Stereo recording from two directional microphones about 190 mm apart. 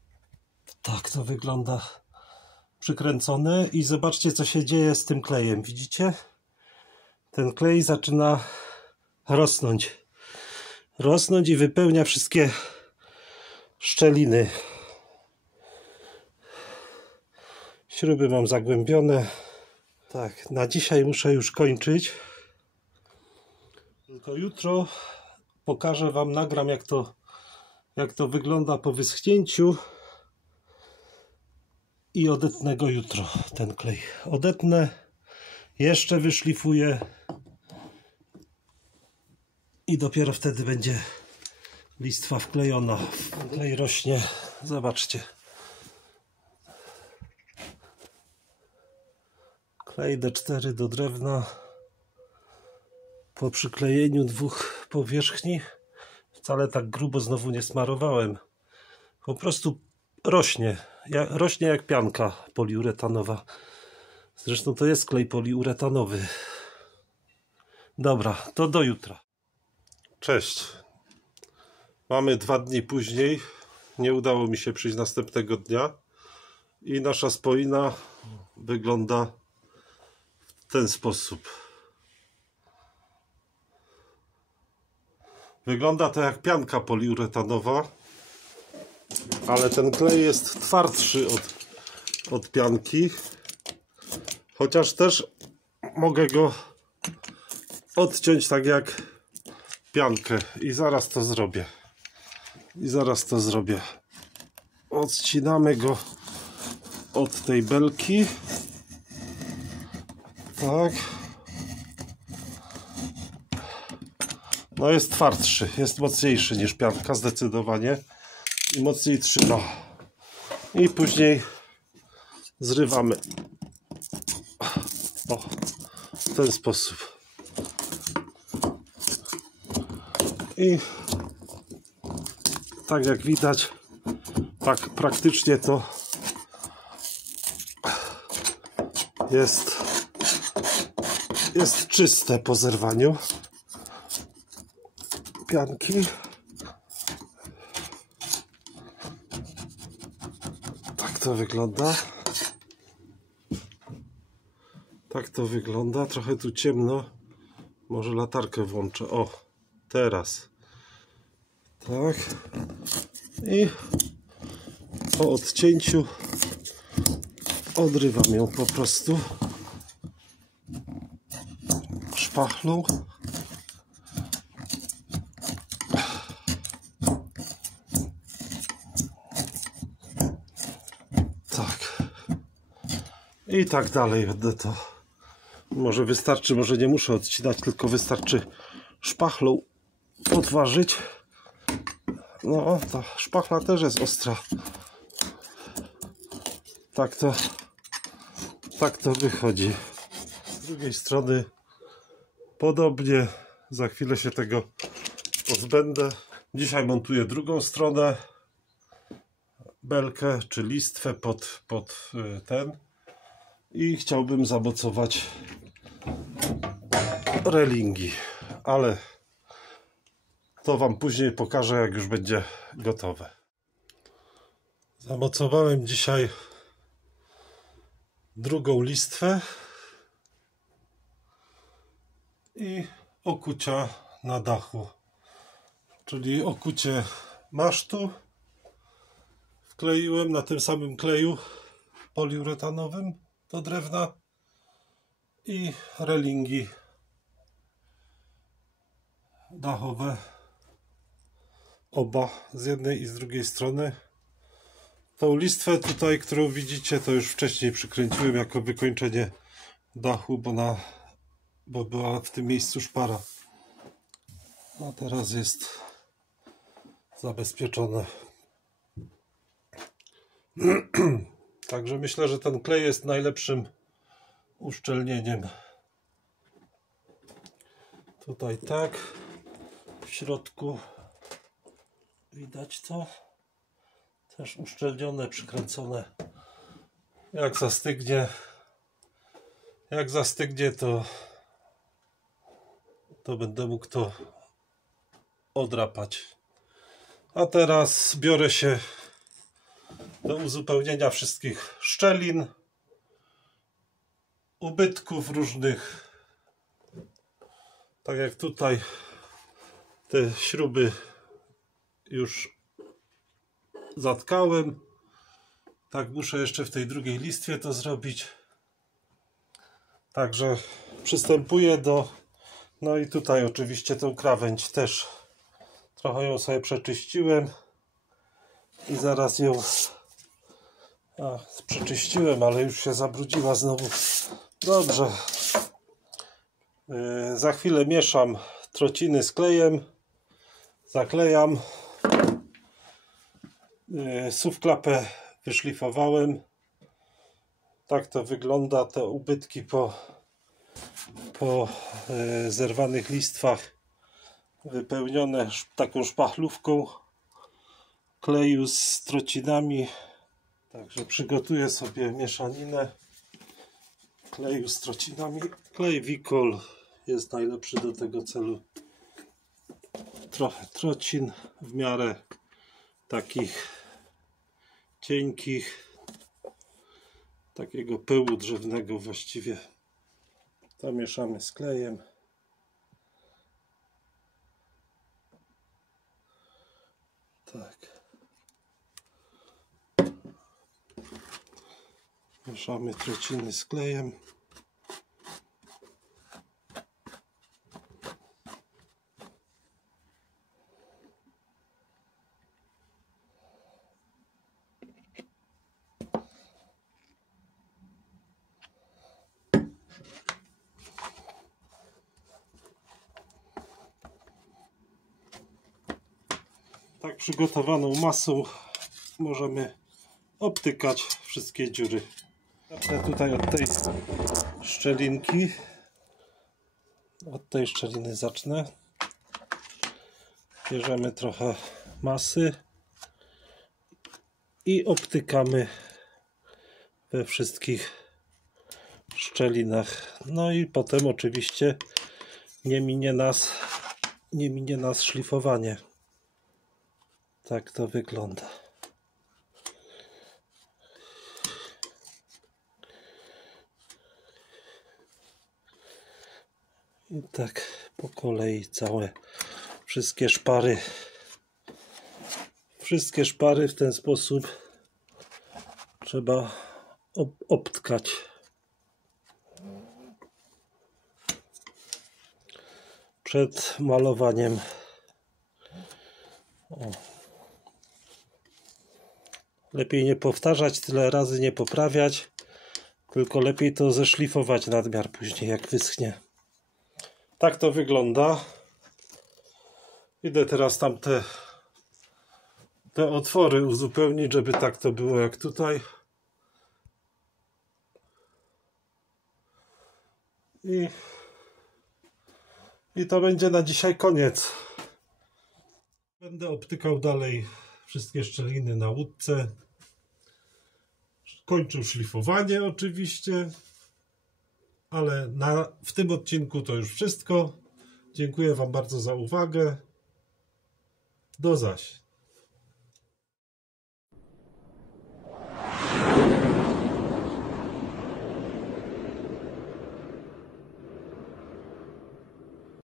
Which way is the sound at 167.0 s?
5° right (ahead or behind).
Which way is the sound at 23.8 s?
5° left (ahead or behind).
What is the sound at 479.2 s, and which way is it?
Speech, centre (ahead or behind).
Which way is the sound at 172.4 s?
Centre (ahead or behind).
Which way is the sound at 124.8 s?
20° right (ahead or behind).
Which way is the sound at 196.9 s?
5° left (ahead or behind).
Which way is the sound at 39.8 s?
35° left (ahead or behind).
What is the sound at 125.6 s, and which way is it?
Tearing, 15° right (ahead or behind).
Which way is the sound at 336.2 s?
5° right (ahead or behind).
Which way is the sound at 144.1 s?
30° right (ahead or behind).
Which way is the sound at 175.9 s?
Centre (ahead or behind).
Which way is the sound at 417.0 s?
10° left (ahead or behind).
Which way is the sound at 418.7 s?
10° right (ahead or behind).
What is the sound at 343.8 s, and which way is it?
Speech, 10° right (ahead or behind).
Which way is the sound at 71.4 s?
5° right (ahead or behind).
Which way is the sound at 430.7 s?
10° left (ahead or behind).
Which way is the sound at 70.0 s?
Centre (ahead or behind).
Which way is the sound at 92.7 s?
20° left (ahead or behind).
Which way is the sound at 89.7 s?
25° right (ahead or behind).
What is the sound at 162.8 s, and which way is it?
Filing, 10° right (ahead or behind).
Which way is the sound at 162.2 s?
15° left (ahead or behind).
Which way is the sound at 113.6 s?
5° left (ahead or behind).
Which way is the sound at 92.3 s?
15° left (ahead or behind).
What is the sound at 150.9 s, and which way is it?
Speech, 10° left (ahead or behind).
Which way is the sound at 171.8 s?
Centre (ahead or behind).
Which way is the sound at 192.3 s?
5° left (ahead or behind).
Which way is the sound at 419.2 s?
5° left (ahead or behind).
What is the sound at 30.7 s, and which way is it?
Snort, 20° left (ahead or behind).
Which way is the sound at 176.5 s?
10° right (ahead or behind).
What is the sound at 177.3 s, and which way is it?
Rub, 10° right (ahead or behind).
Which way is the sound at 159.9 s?
5° left (ahead or behind).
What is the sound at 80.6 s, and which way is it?
Speech, 5° right (ahead or behind).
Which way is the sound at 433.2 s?
Centre (ahead or behind).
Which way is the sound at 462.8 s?
5° right (ahead or behind).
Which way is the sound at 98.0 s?
15° right (ahead or behind).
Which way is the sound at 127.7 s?
15° right (ahead or behind).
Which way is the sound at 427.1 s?
Centre (ahead or behind).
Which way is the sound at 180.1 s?
10° right (ahead or behind).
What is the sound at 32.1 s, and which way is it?
Speech, 25° left (ahead or behind).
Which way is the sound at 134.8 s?
10° left (ahead or behind).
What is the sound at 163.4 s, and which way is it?
Speech, 5° left (ahead or behind).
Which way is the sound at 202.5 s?
15° left (ahead or behind).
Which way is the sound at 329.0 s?
5° right (ahead or behind).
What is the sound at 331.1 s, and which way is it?
Speech, 10° right (ahead or behind).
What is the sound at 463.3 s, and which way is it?
Speech, 5° right (ahead or behind).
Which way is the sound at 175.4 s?
15° right (ahead or behind).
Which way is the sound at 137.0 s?
30° right (ahead or behind).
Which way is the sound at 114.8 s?
5° left (ahead or behind).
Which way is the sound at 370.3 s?
5° right (ahead or behind).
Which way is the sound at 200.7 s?
20° left (ahead or behind).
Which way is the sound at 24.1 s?
30° left (ahead or behind).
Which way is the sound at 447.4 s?
Centre (ahead or behind).